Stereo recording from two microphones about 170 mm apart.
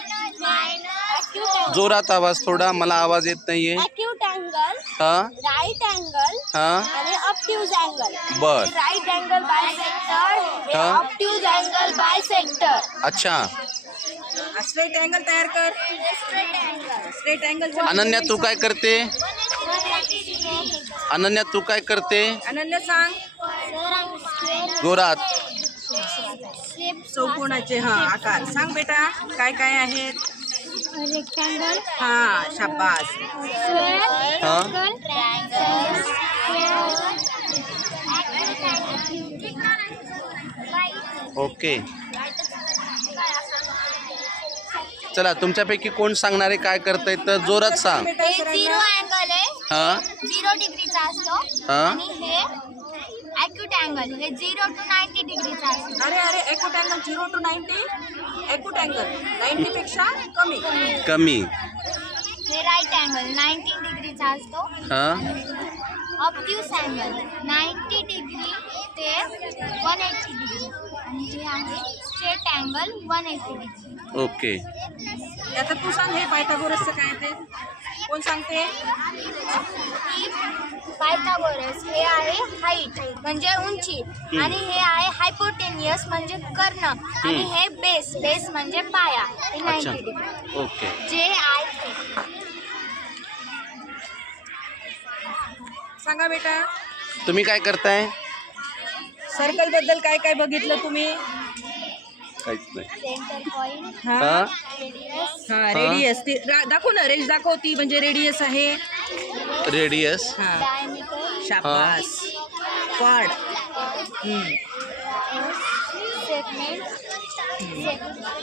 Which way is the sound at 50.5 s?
35° left (ahead or behind).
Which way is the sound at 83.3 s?
5° right (ahead or behind).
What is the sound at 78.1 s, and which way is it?
A child's voice, centre (ahead or behind).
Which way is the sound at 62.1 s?
35° left (ahead or behind).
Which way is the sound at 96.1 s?
50° left (ahead or behind).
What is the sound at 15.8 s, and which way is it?
Speech, 85° right.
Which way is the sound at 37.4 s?
55° left (ahead or behind).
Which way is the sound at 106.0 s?
55° left (ahead or behind).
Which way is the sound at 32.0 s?
Centre (ahead or behind).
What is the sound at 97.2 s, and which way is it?
Speech, 5° left (ahead or behind).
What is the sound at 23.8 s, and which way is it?
Child singing, 15° right (ahead or behind).